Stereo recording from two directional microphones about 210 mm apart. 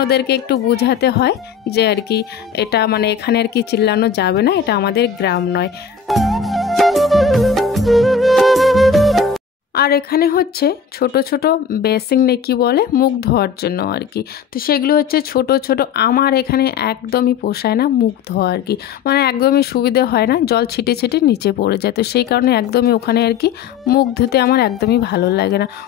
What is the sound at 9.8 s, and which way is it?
Speech, 50° left (ahead or behind).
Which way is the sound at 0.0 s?
50° left (ahead or behind).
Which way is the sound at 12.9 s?
50° left (ahead or behind).